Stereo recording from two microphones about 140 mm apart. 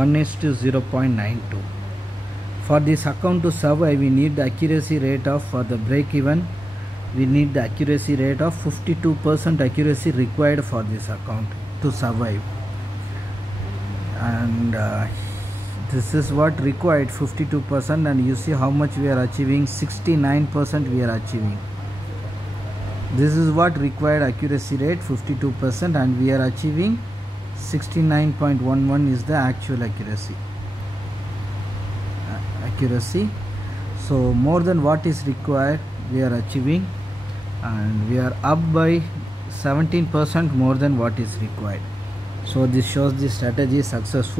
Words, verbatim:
one is to zero point nine two. For this account to survive, we need the accuracy rate of, for the break even, we need the accuracy rate of fifty-two percent accuracy required for this account to survive. And uh, this is what required, fifty-two percent, and you see how much we are achieving, sixty-nine percent we are achieving. This is what required accuracy rate, fifty-two percent, and we are achieving sixty-nine point one one is the actual accuracy. Uh, accuracy. So more than what is required we are achieving, and we are up by seventeen percent more than what is required. So this shows the strategy is successful.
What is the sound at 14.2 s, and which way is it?
Speech, 15° right (ahead or behind).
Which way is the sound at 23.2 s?
20° right (ahead or behind).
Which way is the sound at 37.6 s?
10° right (ahead or behind).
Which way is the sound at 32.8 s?
20° right (ahead or behind).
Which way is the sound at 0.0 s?
10° right (ahead or behind).